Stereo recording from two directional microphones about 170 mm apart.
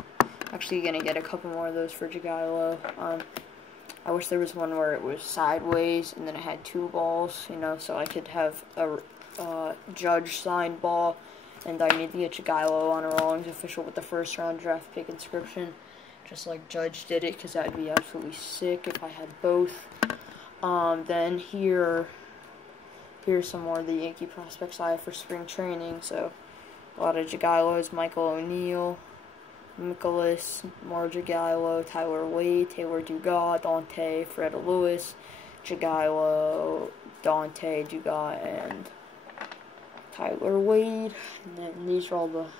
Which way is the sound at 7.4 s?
5° left (ahead or behind).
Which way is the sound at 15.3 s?
5° left (ahead or behind).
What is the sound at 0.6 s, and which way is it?
Speech, 5° left (ahead or behind).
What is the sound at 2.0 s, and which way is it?
Speech, 20° left (ahead or behind).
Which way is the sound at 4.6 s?
10° left (ahead or behind).